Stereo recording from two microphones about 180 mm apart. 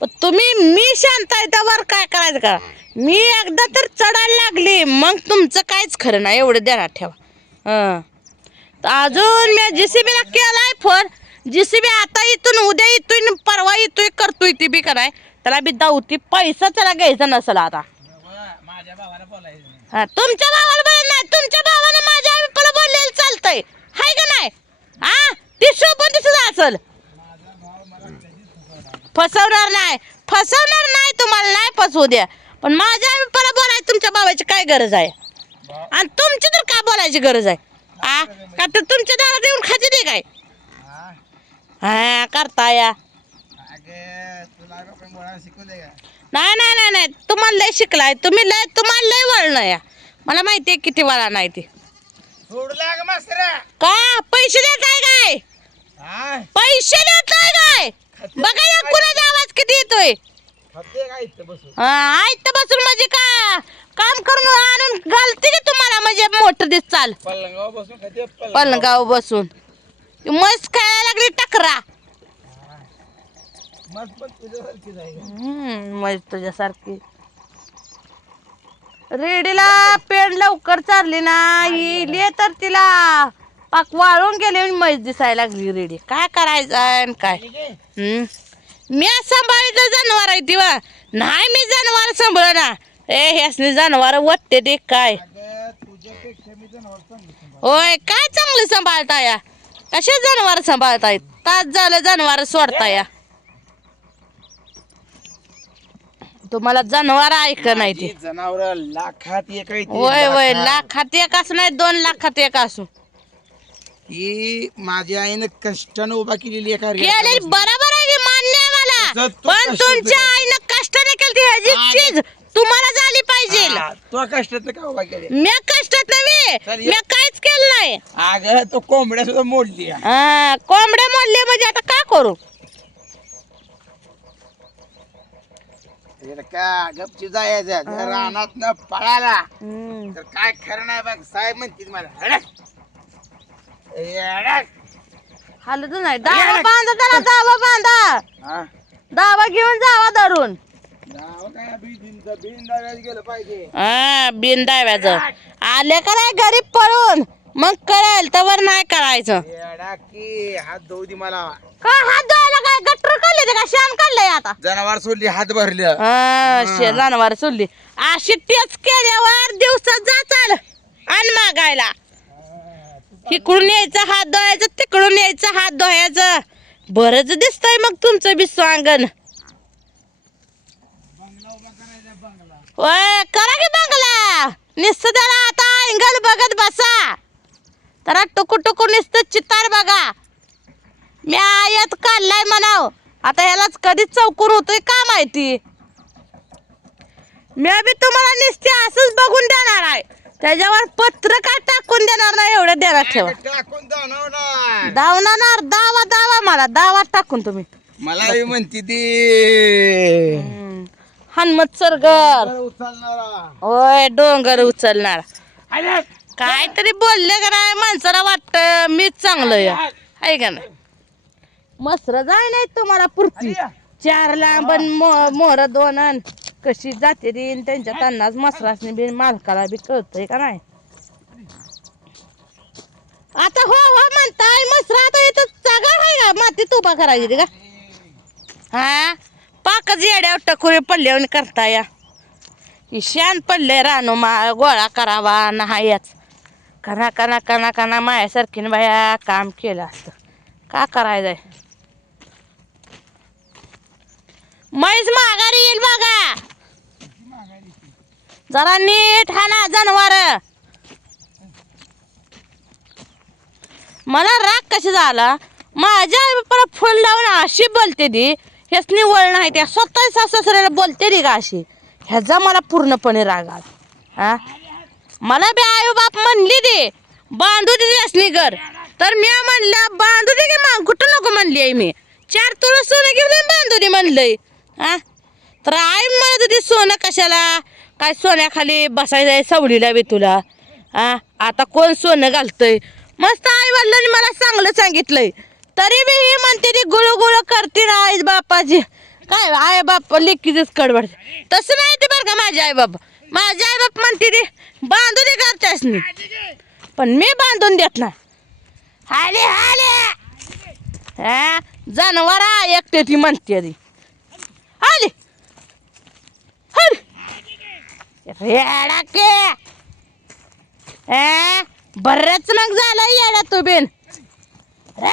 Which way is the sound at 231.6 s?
75° right (ahead or behind).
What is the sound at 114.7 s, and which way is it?
Speech, 25° right (ahead or behind).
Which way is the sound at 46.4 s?
5° right (ahead or behind).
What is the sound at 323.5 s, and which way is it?
Horse, 15° left (ahead or behind).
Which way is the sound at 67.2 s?
20° right (ahead or behind).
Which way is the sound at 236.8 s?
45° left (ahead or behind).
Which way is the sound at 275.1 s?
Centre (ahead or behind).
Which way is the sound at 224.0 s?
45° left (ahead or behind).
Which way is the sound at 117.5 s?
5° left (ahead or behind).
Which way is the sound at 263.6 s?
10° right (ahead or behind).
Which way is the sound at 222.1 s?
45° left (ahead or behind).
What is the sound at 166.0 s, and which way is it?
A man's voice, 5° left (ahead or behind).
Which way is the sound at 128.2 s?
40° right (ahead or behind).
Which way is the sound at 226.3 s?
25° left (ahead or behind).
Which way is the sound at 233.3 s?
45° left (ahead or behind).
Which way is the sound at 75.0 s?
20° right (ahead or behind).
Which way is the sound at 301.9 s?
Centre (ahead or behind).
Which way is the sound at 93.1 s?
5° right (ahead or behind).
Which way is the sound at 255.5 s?
10° right (ahead or behind).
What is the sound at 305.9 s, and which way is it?
Speech, 55° right (ahead or behind).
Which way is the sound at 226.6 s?
50° left (ahead or behind).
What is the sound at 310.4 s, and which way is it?
Walk, centre (ahead or behind).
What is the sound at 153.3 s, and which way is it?
Speech, 25° right (ahead or behind).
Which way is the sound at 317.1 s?
40° right (ahead or behind).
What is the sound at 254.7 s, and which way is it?
Speech, 5° right (ahead or behind).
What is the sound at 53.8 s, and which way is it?
Speech, 5° right (ahead or behind).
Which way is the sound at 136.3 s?
20° right (ahead or behind).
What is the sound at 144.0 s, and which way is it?
A woman's voice, 10° right (ahead or behind).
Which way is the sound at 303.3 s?
5° right (ahead or behind).